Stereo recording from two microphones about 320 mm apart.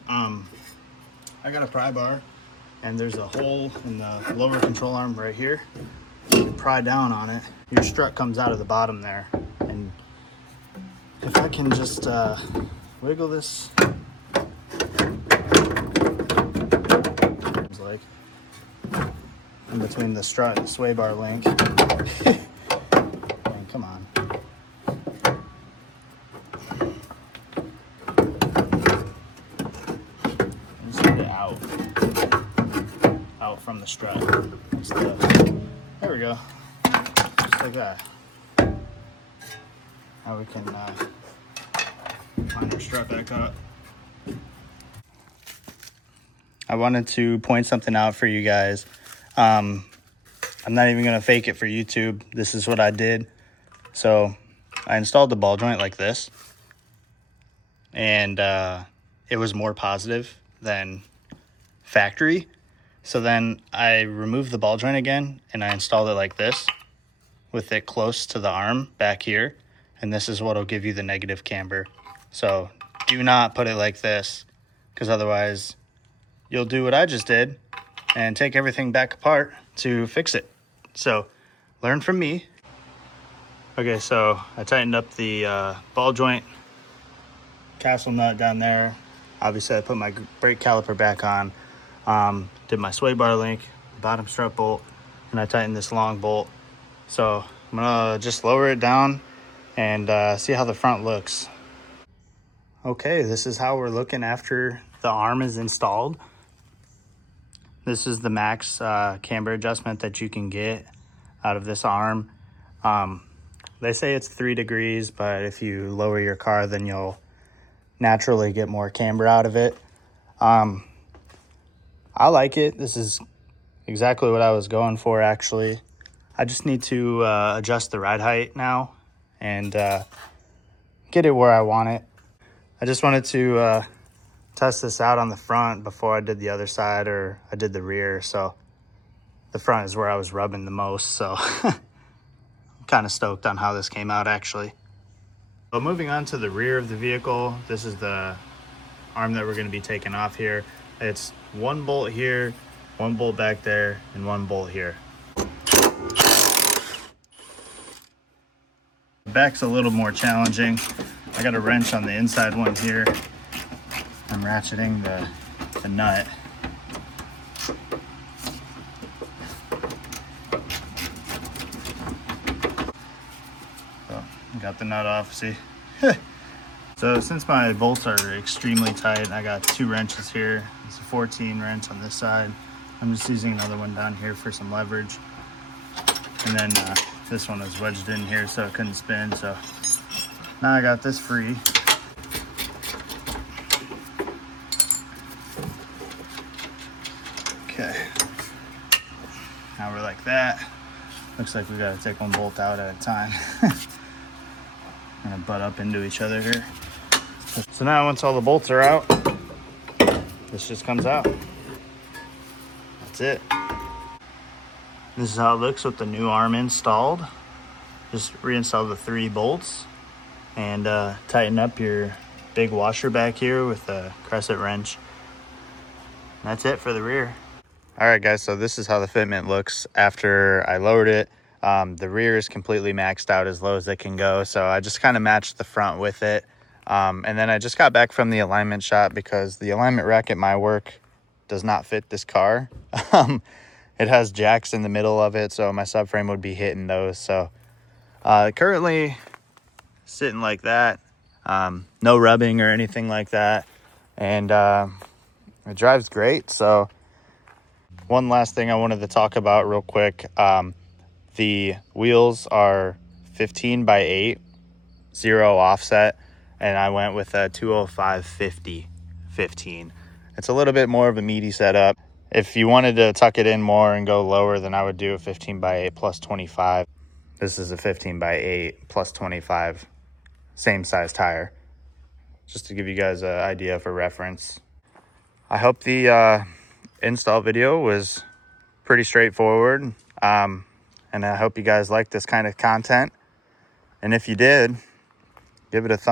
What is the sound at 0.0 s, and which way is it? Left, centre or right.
Speech, centre.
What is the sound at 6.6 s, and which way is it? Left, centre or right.
Speech, centre.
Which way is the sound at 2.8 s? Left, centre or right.
Centre.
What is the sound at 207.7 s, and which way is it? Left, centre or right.
Speech, centre.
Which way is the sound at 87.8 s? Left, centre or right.
Right.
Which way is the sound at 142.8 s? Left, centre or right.
Centre.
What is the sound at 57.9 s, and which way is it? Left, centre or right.
Speech, centre.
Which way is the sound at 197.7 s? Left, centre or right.
Centre.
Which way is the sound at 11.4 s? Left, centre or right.
Centre.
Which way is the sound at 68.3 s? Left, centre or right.
Centre.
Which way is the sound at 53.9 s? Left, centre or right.
Centre.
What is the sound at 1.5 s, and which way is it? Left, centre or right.
Speech, left.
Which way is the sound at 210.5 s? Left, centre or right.
Centre.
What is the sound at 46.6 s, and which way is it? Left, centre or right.
Speech, centre.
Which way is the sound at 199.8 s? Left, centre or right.
Centre.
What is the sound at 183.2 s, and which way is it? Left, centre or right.
Speech, centre.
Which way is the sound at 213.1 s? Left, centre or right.
Centre.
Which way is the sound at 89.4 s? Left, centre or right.
Centre.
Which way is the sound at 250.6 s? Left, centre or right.
Centre.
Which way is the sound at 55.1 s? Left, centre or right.
Centre.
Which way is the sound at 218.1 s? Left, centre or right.
Centre.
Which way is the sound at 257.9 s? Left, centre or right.
Centre.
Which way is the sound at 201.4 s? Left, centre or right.
Centre.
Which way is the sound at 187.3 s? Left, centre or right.
Centre.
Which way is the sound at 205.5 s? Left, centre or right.
Centre.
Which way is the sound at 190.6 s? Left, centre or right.
Centre.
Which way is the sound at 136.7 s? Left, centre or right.
Centre.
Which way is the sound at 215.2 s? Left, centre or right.
Centre.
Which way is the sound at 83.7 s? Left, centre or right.
Centre.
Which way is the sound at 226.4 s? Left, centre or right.
Centre.